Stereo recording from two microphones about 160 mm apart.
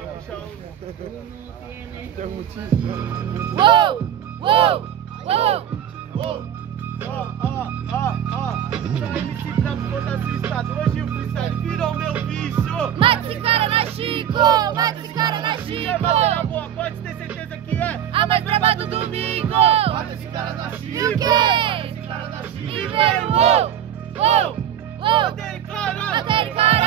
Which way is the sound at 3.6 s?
30° right (ahead or behind).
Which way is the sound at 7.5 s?
15° left (ahead or behind).